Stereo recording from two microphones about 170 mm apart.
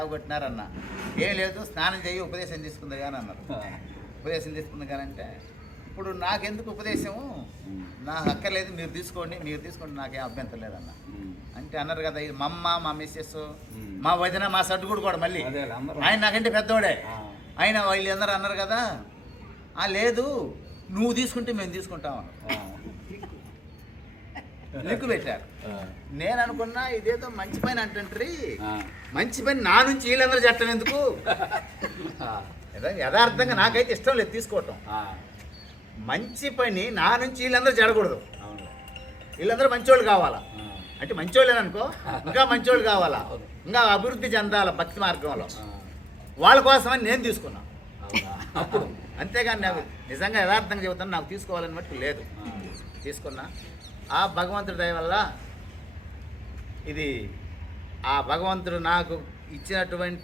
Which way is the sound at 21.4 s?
10° left (ahead or behind).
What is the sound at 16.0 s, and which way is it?
A man's voice, 5° left (ahead or behind).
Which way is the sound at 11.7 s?
5° left (ahead or behind).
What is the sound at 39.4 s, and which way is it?
Speech, centre (ahead or behind).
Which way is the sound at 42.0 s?
25° right (ahead or behind).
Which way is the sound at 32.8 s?
5° left (ahead or behind).